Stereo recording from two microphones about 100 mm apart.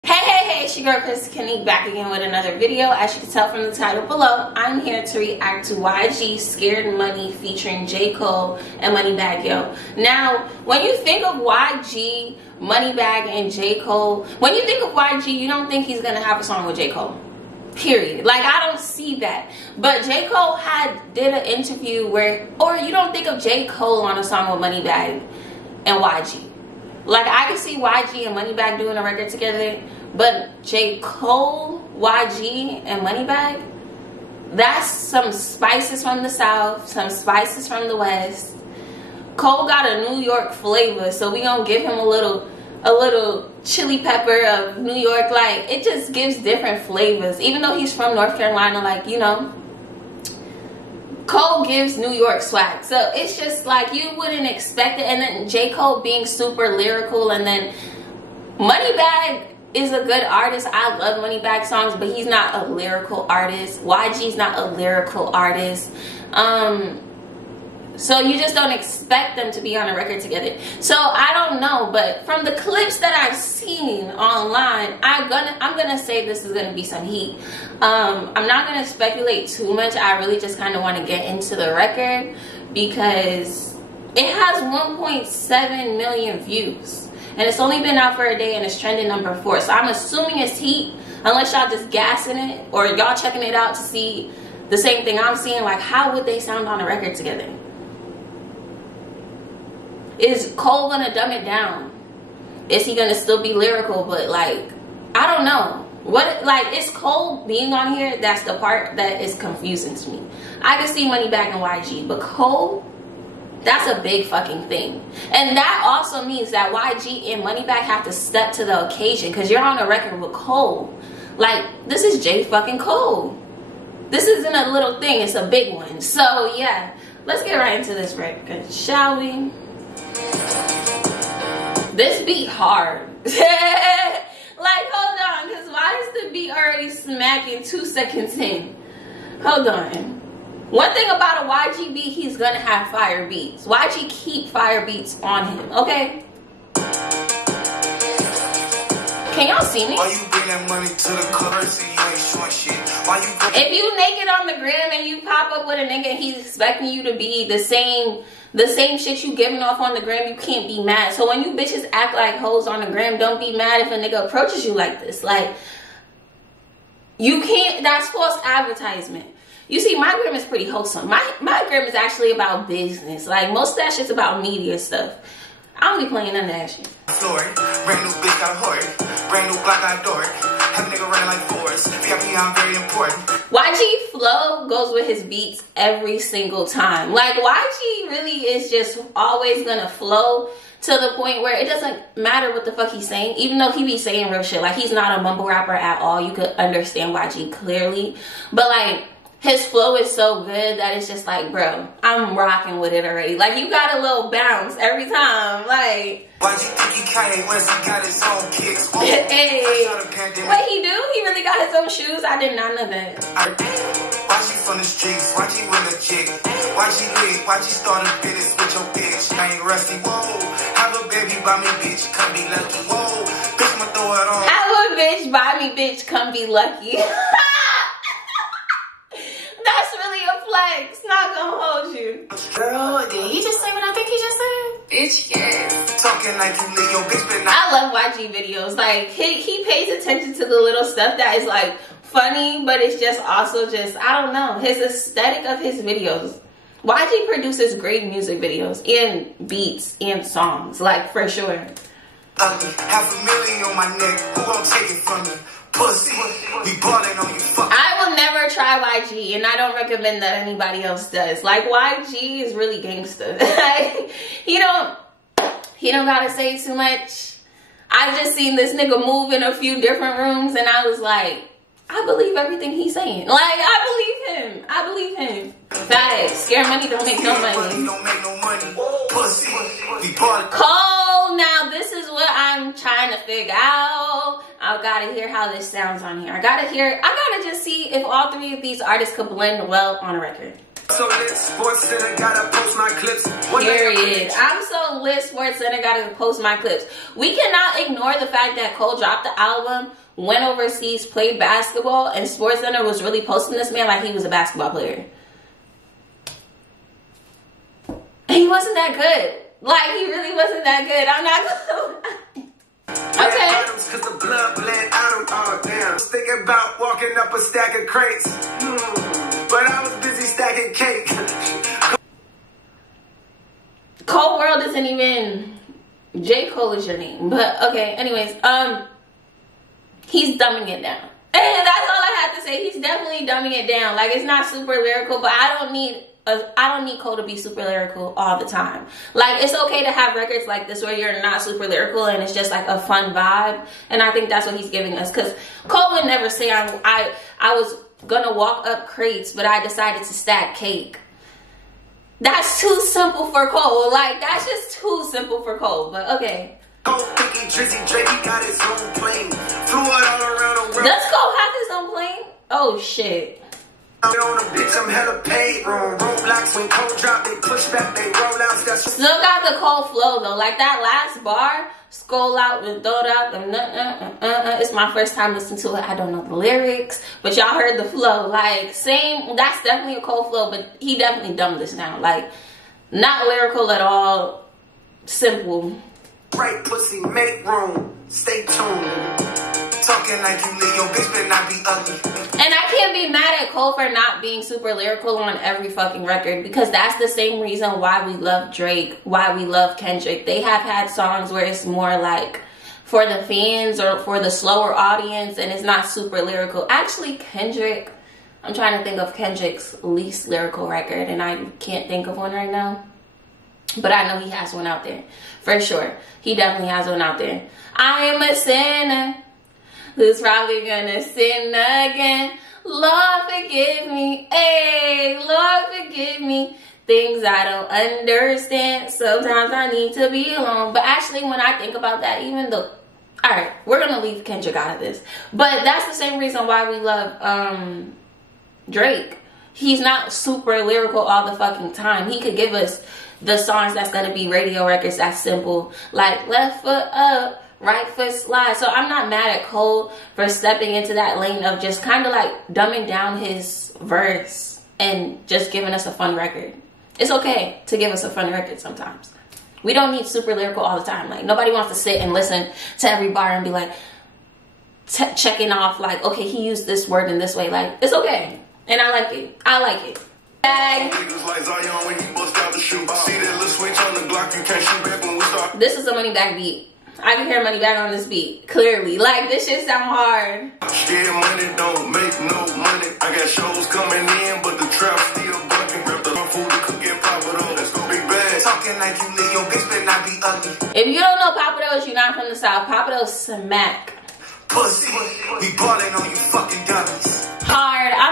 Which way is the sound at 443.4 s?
15° left (ahead or behind).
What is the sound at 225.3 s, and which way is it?
A woman's voice, 5° left (ahead or behind).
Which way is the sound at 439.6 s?
10° left (ahead or behind).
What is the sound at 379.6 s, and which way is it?
Speech, 20° left (ahead or behind).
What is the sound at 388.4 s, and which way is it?
Speech, 15° right (ahead or behind).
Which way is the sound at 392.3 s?
15° left (ahead or behind).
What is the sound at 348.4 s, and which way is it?
A woman's voice, 15° left (ahead or behind).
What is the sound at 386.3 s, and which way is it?
Music, 15° right (ahead or behind).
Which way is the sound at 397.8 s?
Centre (ahead or behind).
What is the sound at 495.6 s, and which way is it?
Music, 15° right (ahead or behind).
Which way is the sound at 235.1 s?
15° right (ahead or behind).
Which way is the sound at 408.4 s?
15° left (ahead or behind).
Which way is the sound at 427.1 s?
15° left (ahead or behind).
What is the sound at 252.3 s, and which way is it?
Music, 15° right (ahead or behind).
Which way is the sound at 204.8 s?
15° left (ahead or behind).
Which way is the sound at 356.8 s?
15° right (ahead or behind).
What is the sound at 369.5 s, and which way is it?
A woman's voice, 20° left (ahead or behind).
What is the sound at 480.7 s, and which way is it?
Music, 15° right (ahead or behind).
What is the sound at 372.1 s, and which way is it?
A woman's voice, 15° left (ahead or behind).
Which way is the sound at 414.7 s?
15° left (ahead or behind).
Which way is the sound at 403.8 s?
20° left (ahead or behind).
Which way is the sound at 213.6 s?
15° right (ahead or behind).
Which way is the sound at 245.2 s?
15° left (ahead or behind).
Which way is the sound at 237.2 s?
15° right (ahead or behind).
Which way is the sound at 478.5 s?
15° left (ahead or behind).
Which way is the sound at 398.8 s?
20° left (ahead or behind).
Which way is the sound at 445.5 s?
15° left (ahead or behind).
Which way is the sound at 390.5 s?
15° right (ahead or behind).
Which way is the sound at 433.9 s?
15° left (ahead or behind).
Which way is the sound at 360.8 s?
15° left (ahead or behind).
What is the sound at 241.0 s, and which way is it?
Speech, 20° left (ahead or behind).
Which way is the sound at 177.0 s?
15° right (ahead or behind).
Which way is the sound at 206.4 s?
15° right (ahead or behind).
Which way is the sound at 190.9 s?
15° left (ahead or behind).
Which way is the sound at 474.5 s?
15° right (ahead or behind).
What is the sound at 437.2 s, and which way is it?
Speech, 15° left (ahead or behind).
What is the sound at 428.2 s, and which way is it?
Speech, 15° left (ahead or behind).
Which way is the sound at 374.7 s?
15° left (ahead or behind).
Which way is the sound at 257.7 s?
15° left (ahead or behind).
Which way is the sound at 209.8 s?
15° right (ahead or behind).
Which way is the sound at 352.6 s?
15° left (ahead or behind).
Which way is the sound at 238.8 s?
15° left (ahead or behind).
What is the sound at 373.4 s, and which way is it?
A woman's voice, centre (ahead or behind).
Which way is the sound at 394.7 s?
10° left (ahead or behind).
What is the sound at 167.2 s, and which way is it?
Speech, 15° left (ahead or behind).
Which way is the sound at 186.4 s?
15° left (ahead or behind).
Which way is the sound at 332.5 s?
15° left (ahead or behind).